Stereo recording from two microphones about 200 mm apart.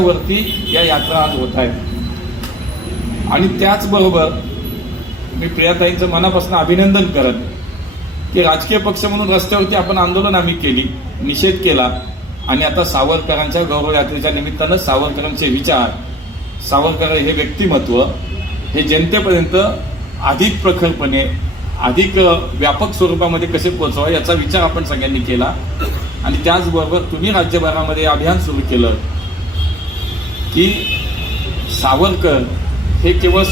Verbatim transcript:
वरती या यात्रा आज होत आहेत आणि त्याचबरोबर मी प्रियाताईंचं मनापासून अभिनंदन करत की राजकीय पक्ष म्हणून रस्त्यावरती आपण आंदोलन आम्ही केली, निषेध केला आणि आता सावरकरांच्या गौरव यात्रेच्या निमित्तानं सावरकरांचे विचार, सावरकर हे व्यक्तिमत्व हे जनतेपर्यंत अधिक प्रखरपणे, अधिक व्यापक स्वरूपामध्ये कसे पोहोचवा याचा विचार आपण सगळ्यांनी केला आणि त्याचबरोबर तुम्ही राज्यभरामध्ये अभियान सुरू केलं की सावरकर हे केवळ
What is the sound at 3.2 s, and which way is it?
A man's voice, 15° right (ahead or behind).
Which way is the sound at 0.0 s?
15° right (ahead or behind).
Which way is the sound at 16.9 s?
15° right (ahead or behind).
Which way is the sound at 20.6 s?
20° right (ahead or behind).